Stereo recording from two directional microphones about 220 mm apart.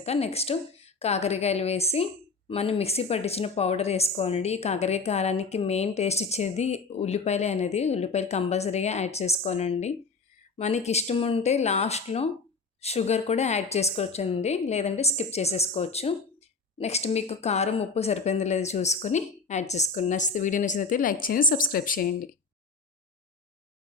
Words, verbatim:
Next కాకరకాయలు వేసి మనం మిక్సీ పట్టించిన పౌడర్ వేసుకోవాలండి. ఈ కాకరకాయ కారానికి మెయిన్ టేస్ట్ ఇచ్చేది ఉల్లిపాయలే అనేది. ఉల్లిపాయలు కంపల్సరీగా యాడ్ చేసుకోవాలండి. మనకి ఇష్టం ఉంటే లాస్ట్లో షుగర్ కూడా యాడ్ చేసుకోవచ్చు అండి, లేదంటే స్కిప్ చేసేసుకోవచ్చు. నెక్స్ట్ మీకు కారం ఉప్పు సరిపోయిందో లేదో చూసుకొని యాడ్ చేసుకుని నచ్చితే వీడియో నచ్చినైతే లైక్ చేయండి, సబ్స్క్రైబ్ చేయండి.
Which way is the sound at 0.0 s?
30° left (ahead or behind).